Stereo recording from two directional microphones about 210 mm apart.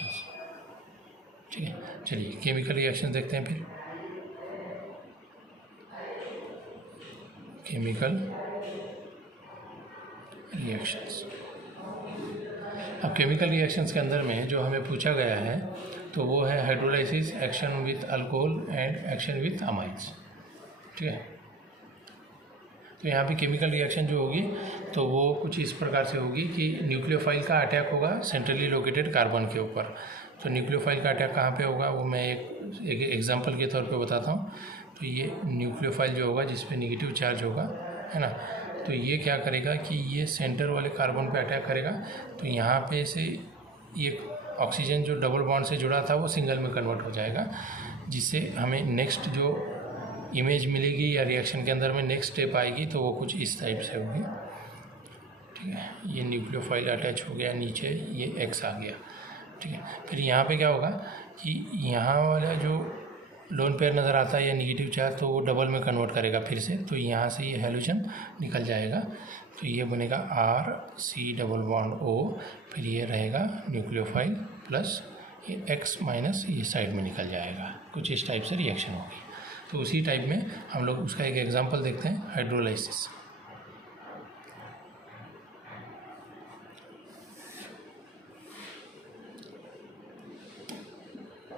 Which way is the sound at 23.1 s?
40° right (ahead or behind).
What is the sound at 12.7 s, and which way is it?
Speech, 40° right (ahead or behind).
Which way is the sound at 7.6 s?
45° right (ahead or behind).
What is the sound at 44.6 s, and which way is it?
Speech, 45° right (ahead or behind).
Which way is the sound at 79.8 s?
45° right (ahead or behind).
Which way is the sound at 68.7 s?
45° right (ahead or behind).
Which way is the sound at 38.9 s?
50° right (ahead or behind).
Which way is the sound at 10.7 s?
45° right (ahead or behind).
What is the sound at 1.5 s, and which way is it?
A man's voice, 40° right (ahead or behind).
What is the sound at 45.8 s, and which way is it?
A man's voice, 45° right (ahead or behind).